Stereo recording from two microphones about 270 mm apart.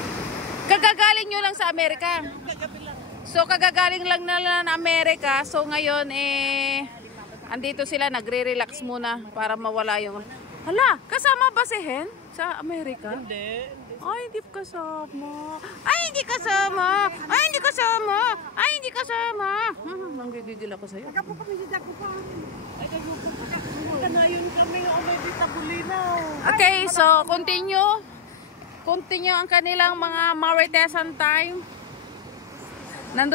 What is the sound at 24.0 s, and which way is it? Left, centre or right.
Speech, right.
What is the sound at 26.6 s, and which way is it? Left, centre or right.
Speech, centre.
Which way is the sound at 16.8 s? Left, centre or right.
Centre.